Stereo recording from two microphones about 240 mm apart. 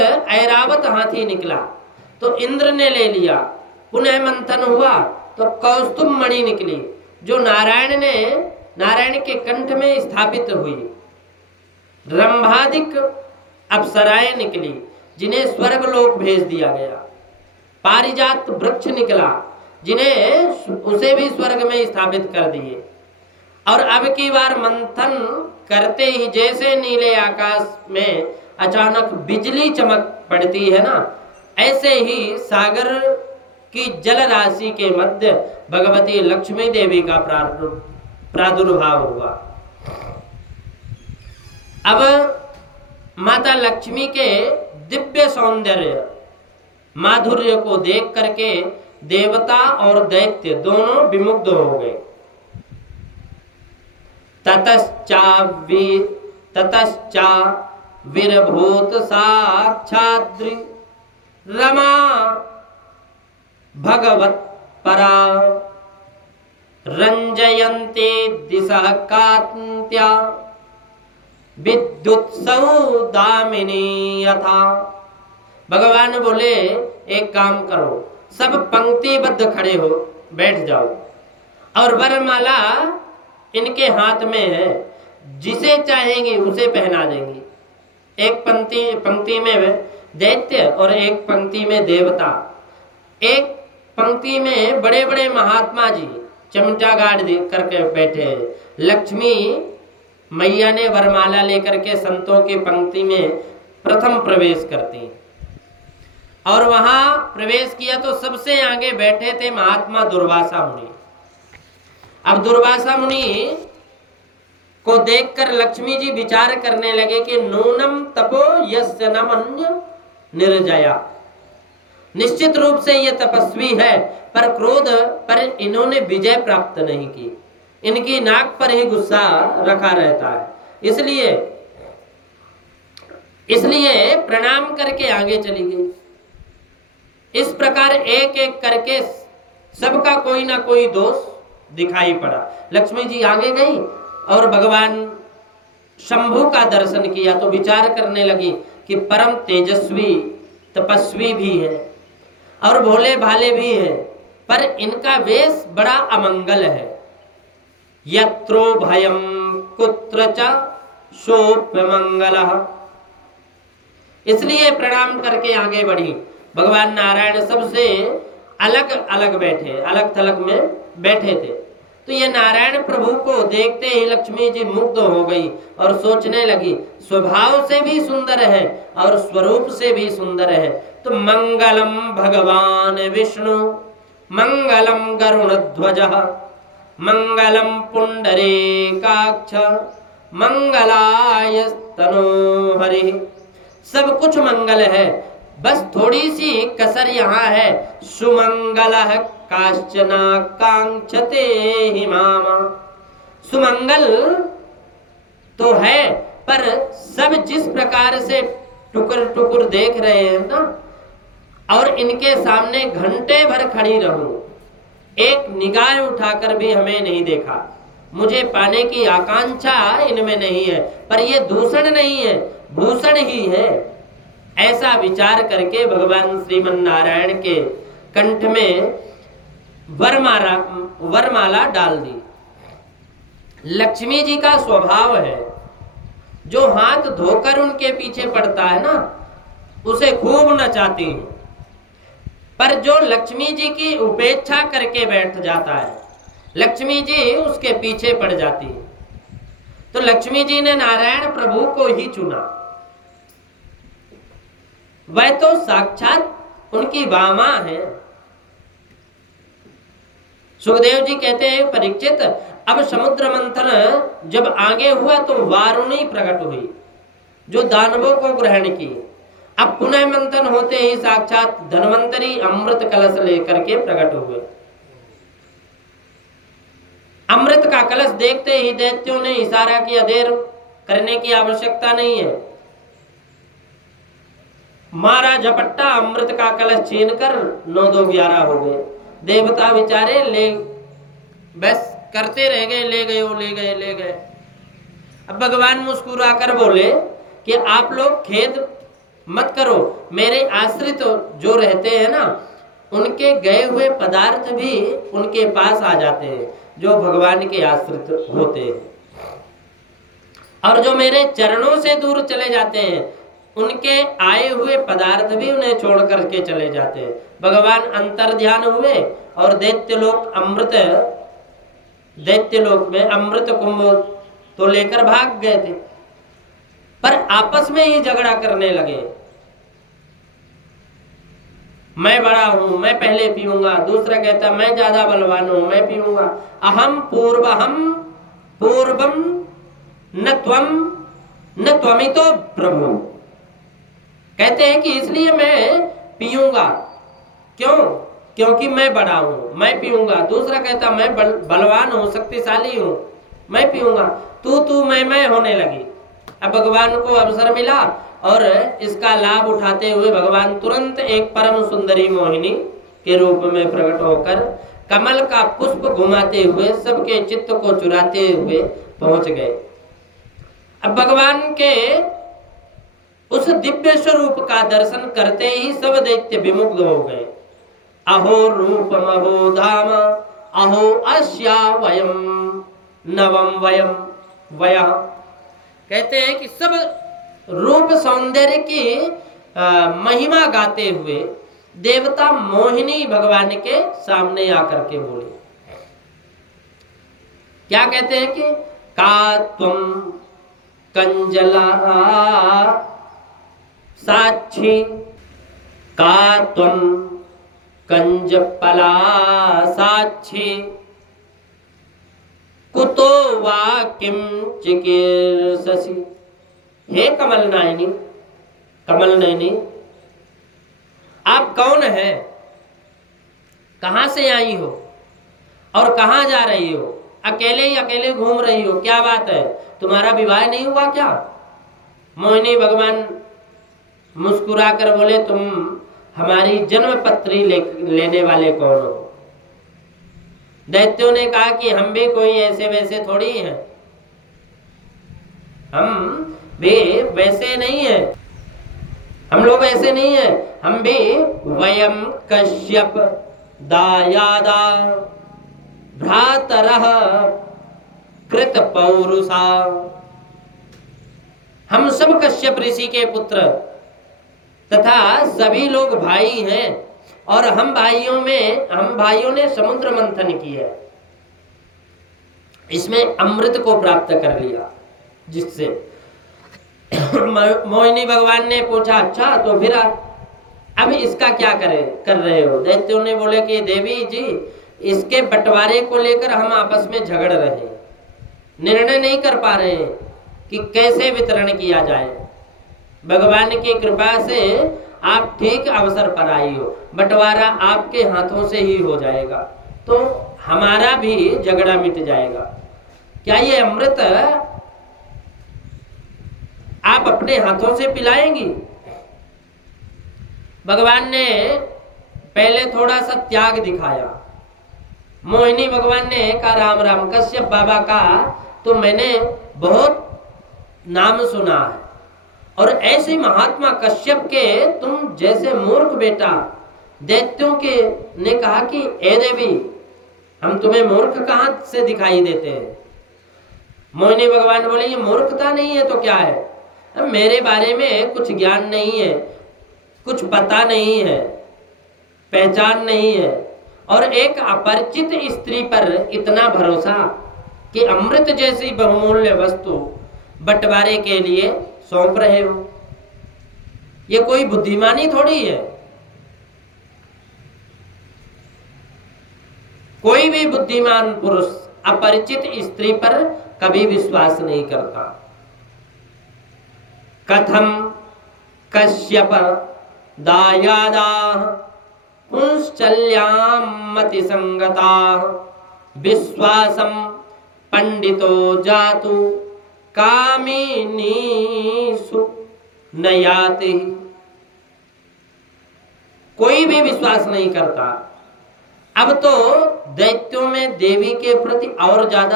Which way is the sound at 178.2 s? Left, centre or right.
Centre.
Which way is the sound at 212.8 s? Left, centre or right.
Left.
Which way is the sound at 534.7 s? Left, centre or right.
Left.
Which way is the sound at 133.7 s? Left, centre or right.
Centre.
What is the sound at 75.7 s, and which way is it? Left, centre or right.
Mantra, centre.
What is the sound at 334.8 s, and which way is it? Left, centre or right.
Speech, left.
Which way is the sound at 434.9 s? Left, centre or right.
Left.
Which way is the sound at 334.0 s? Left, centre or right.
Left.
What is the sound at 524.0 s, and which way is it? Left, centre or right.
Speech, left.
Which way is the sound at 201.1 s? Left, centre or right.
Centre.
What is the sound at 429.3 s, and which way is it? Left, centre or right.
Speech, left.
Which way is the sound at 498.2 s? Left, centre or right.
Left.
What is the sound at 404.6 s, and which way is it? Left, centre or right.
Speech, centre.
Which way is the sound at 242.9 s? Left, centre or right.
Left.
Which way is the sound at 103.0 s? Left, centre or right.
Left.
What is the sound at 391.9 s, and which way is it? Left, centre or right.
Chant, left.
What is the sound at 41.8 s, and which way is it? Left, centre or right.
Speech, centre.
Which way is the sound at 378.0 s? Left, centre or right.
Centre.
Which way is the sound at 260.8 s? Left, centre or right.
Centre.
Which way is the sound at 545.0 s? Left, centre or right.
Left.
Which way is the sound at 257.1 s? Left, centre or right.
Centre.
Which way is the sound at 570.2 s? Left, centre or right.
Centre.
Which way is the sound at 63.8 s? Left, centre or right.
Centre.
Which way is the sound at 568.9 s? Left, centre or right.
Centre.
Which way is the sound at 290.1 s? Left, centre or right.
Left.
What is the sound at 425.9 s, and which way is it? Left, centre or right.
Speech, centre.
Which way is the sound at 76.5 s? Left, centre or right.
Left.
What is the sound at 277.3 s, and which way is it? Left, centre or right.
A woman's voice, centre.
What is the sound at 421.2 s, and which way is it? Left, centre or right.
Speech, centre.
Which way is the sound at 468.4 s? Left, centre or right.
Left.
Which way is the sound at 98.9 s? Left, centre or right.
Centre.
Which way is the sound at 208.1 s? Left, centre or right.
Left.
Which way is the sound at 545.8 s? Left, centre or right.
Left.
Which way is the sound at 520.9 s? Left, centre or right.
Centre.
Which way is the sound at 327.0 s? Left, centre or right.
Centre.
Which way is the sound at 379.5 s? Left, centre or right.
Centre.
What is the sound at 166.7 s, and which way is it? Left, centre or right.
Mantra, centre.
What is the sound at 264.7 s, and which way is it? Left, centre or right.
Speech, left.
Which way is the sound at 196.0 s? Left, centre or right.
Centre.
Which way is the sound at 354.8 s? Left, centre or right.
Centre.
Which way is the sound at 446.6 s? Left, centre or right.
Left.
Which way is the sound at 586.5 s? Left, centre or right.
Left.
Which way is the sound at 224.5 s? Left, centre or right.
Centre.